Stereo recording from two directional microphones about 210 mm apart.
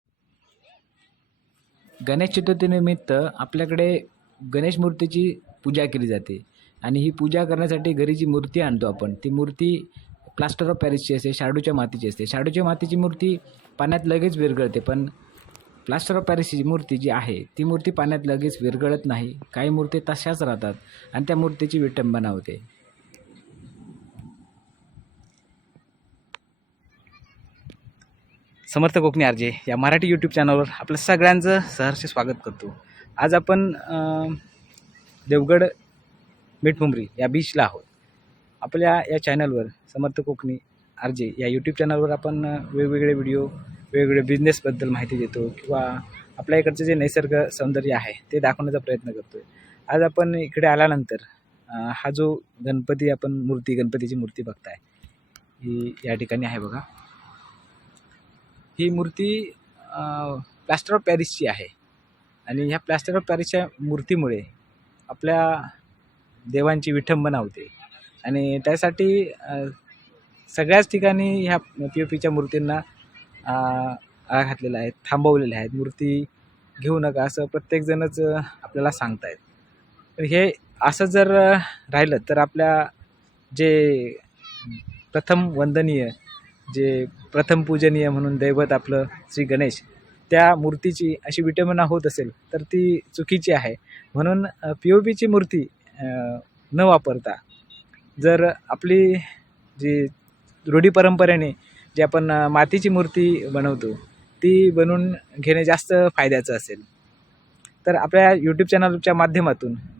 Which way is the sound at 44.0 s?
Centre (ahead or behind).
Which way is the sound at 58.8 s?
5° right (ahead or behind).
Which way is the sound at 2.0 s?
45° right (ahead or behind).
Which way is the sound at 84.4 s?
20° right (ahead or behind).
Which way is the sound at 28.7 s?
Centre (ahead or behind).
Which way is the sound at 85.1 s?
Centre (ahead or behind).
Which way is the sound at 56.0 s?
5° right (ahead or behind).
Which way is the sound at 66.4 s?
Centre (ahead or behind).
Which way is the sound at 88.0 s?
5° right (ahead or behind).